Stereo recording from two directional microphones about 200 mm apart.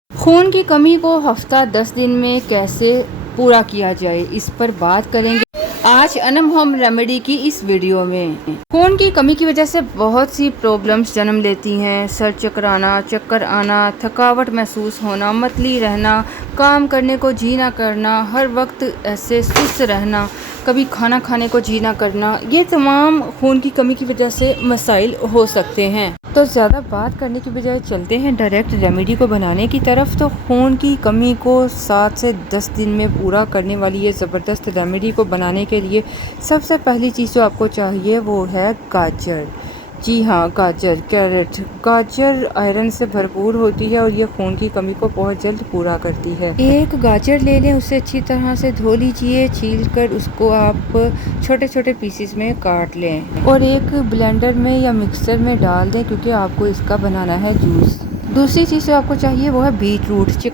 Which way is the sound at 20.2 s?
20° left (ahead or behind).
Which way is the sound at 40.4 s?
20° left (ahead or behind).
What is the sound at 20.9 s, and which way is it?
Speech, 20° left (ahead or behind).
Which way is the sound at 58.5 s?
20° left (ahead or behind).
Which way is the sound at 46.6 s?
40° left (ahead or behind).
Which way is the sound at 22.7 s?
5° left (ahead or behind).